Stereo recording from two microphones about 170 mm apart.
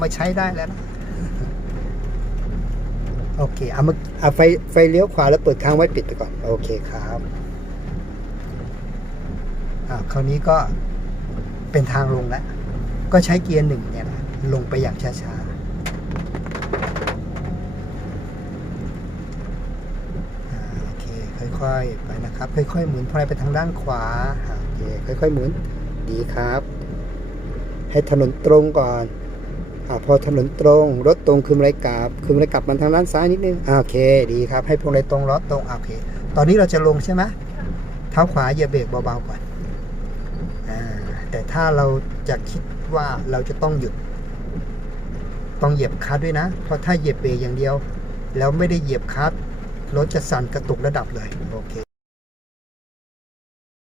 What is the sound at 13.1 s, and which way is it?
Speech, centre (ahead or behind).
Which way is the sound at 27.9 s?
40° right (ahead or behind).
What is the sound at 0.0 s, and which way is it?
Speech, centre (ahead or behind).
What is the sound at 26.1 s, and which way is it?
Speech, 35° right (ahead or behind).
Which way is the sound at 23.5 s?
Centre (ahead or behind).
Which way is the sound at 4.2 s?
50° right (ahead or behind).